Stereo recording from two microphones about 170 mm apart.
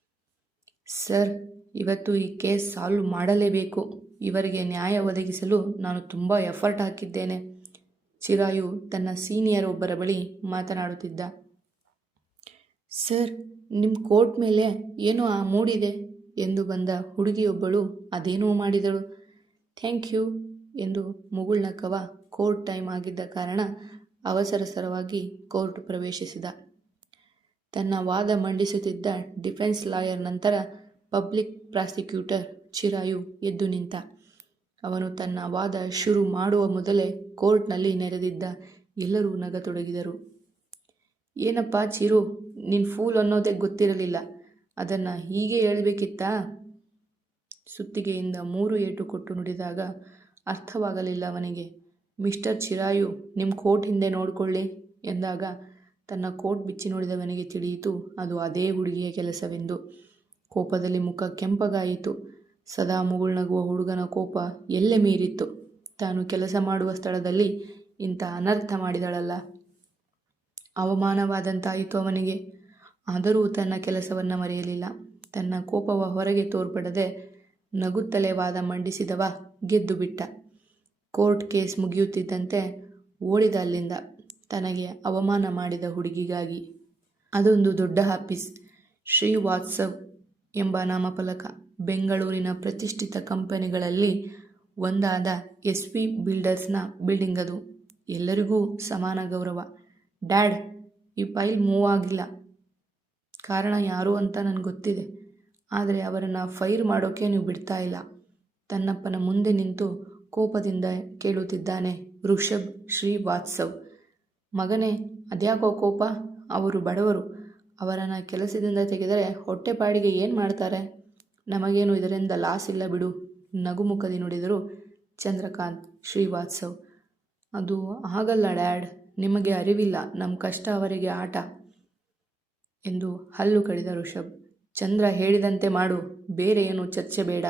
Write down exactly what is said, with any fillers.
Sir, ಇವತ್ತು ಈ case solve ಮಾಡಲೇಬೇಕು. ಇವರಿಗೆ ನ್ಯಾಯ ಒದಗಿಸಲು ನಾನು ತುಂಬ ಎಫರ್ಟ್ ಹಾಕಿದ್ದೇನೆ. ಚಿರಾಯು ತನ್ನ ಸೀನಿಯರ್ ಒಬ್ಬರ ಬಳಿ ಮಾತನಾಡುತ್ತಿದ್ದ. ಸರ್, ನಿಮ್ಮ ಕೋರ್ಟ್ ಮೇಲೆ ಏನೋ ಆ ಮೂಡಿದೆ ಎಂದು ಬಂದ ಹುಡುಗಿಯೊಬ್ಬಳು ಅದೇನೋ ಮಾಡಿದಳು. ಥ್ಯಾಂಕ್ ಯು ಎಂದು ಮುಗುಳ್ನಕ್ಕವ ಕೋರ್ಟ್ ಟೈಮ್ ಆಗಿದ್ದ ಕಾರಣ ಅವಸರಸರವಾಗಿ ಕೋರ್ಟ್ ಪ್ರವೇಶಿಸಿದ. ತನ್ನ ವಾದ ಮಂಡಿಸುತ್ತಿದ್ದ ಡಿಫೆನ್ಸ್ ಲಾಯರ್ ನಂತರ ಪಬ್ಲಿಕ್ ಪ್ರಾಸಿಕ್ಯೂಟರ್ ಚಿರಾಯು ಎದ್ದು ನಿಂತ. ಅವನು ತನ್ನ ವಾದ ಶುರು ಮಾಡುವ ಮೊದಲೇ ಕೋರ್ಟ್ನಲ್ಲಿ ನೆರೆದಿದ್ದ ಎಲ್ಲರೂ ನಗತೊಡಗಿದರು. ಏನಪ್ಪ ಚಿರು, ನಿನ್ನ ಫೂಲ್ ಅನ್ನೋದೇ ಗೊತ್ತಿರಲಿಲ್ಲ, ಅದನ್ನು ಹೀಗೆ ಹೇಳಬೇಕಿತ್ತಾ? ಸುತ್ತಿಗೆಯಿಂದ ಮೂರು ಏಟು ಕೊಟ್ಟು ನುಡಿದಾಗ ಅರ್ಥವಾಗಲಿಲ್ಲ ಅವನಿಗೆ. ಮಿಸ್ಟರ್ ಚಿರಾಯು, ನಿಮ್ಮ ಕೋಟ್ ಹಿಂದೆ ನೋಡಿಕೊಳ್ಳಿ ಎಂದಾಗ ತನ್ನ ಕೋಟ್ ಬಿಚ್ಚಿ ನೋಡಿದವನಿಗೆ ತಿಳಿಯಿತು ಅದು ಅದೇ ಹುಡುಗಿಯ ಕೆಲಸವೆಂದು. ಕೋಪದಲ್ಲಿ ಮುಖ ಕೆಂಪಗಾಯಿತು. ಸದಾ ಮುಗುಳ್ನಗುವ ಹುಡುಗನ ಕೋಪ ಎಲ್ಲೆ ಮೀರಿತ್ತು. ತಾನು ಕೆಲಸ ಮಾಡುವ ಸ್ಥಳದಲ್ಲಿ ಇಂಥ ಅನರ್ಥ ಮಾಡಿದಳಲ್ಲ. ಅವಮಾನವಾದಂತಾಯಿತು ಅವನಿಗೆ. ಆದರೂ ತನ್ನ ಕೆಲಸವನ್ನು ಮರೆಯಲಿಲ್ಲ. ತನ್ನ ಕೋಪವ ಹೊರಗೆ ತೋರ್ಪಡದೆ ನಗುತ್ತಲೇ ವಾದ ಮಂಡಿಸಿದವ ಗೆದ್ದು ಬಿಟ್ಟ. ಕೋರ್ಟ್ ಕೇಸ್ ಮುಗಿಯುತ್ತಿದ್ದಂತೆ ಓಡಿದ ಅಲ್ಲಿಂದ, ತನಗೆ ಅವಮಾನ ಮಾಡಿದ ಹುಡುಗಿಗಾಗಿ. ಅದೊಂದು ದೊಡ್ಡ ಆಫೀಸ್. ಶ್ರೀವಾತ್ಸವ್ ಎಂಬ ನಾಮಫಲಕ. ಬೆಂಗಳೂರಿನ ಪ್ರತಿಷ್ಠಿತ ಕಂಪನಿಗಳಲ್ಲಿ ಒಂದಾದ ಎಸ್ ವಿ ಬಿಲ್ಡರ್ಸ್ನ ಬಿಲ್ಡಿಂಗ್ ಅದು. ಎಲ್ಲರಿಗೂ ಸಮಾನ ಗೌರವ. ಡ್ಯಾಡ್, ಈ ಫೈಲ್ ಮೂವ್ ಆಗಿಲ್ಲ. ಕಾರಣ ಯಾರು ಅಂತ ನನಗೆ ಗೊತ್ತಿದೆ, ಆದರೆ ಅವರನ್ನು ಫೈರ್ ಮಾಡೋಕ್ಕೆ ನೀವು ಬಿಡ್ತಾ ಇಲ್ಲ. ತನ್ನಪ್ಪನ ಮುಂದೆ ನಿಂತು ಕೋಪದಿಂದ ಕೇಳುತ್ತಿದ್ದಾನೆ ಋಷಭ್ ಶ್ರೀವಾತ್ಸವ್. ಮಗನೇ, ಅದ್ಯಾಕೋ ಕೋಪ? ಅವರು ಬಡವರು. ಅವರನ್ನು ಕೆಲಸದಿಂದ ತೆಗೆದರೆ ಹೊಟ್ಟೆಪಾಡಿಗೆ ಏನು ಮಾಡ್ತಾರೆ? ನಮಗೇನು ಇದರಿಂದ ಲಾಸ್ ಇಲ್ಲ ಬಿಡು. ನಗುಮುಖದಿ ನುಡಿದರು ಚಂದ್ರಕಾಂತ್ ಶ್ರೀವಾತ್ಸವ್. ಅದು ಆಗಲ್ಲ ಡ್ಯಾಡ್, ನಿಮಗೆ ಅರಿವಿಲ್ಲ. ನಮ್ಮ ಕಷ್ಟ ಅವರಿಗೆ ಆಟ ಎಂದು ಹಲ್ಲು ಕಡಿದ ಋಷಭ್. ಚಂದ್ರ ಹೇಳಿದಂತೆ ಮಾಡು, ಬೇರೆ ಏನು ಚರ್ಚೆ ಬೇಡ.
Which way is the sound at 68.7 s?
20° right (ahead or behind).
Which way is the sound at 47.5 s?
15° right (ahead or behind).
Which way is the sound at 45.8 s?
15° right (ahead or behind).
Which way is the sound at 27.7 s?
25° right (ahead or behind).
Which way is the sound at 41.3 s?
15° right (ahead or behind).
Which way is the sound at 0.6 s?
15° right (ahead or behind).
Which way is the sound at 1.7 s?
15° right (ahead or behind).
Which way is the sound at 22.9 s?
25° right (ahead or behind).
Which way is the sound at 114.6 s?
20° right (ahead or behind).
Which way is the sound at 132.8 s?
10° right (ahead or behind).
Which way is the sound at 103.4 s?
15° right (ahead or behind).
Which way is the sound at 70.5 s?
20° right (ahead or behind).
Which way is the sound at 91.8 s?
15° right (ahead or behind).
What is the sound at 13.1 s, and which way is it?
A woman's voice, 35° right (ahead or behind).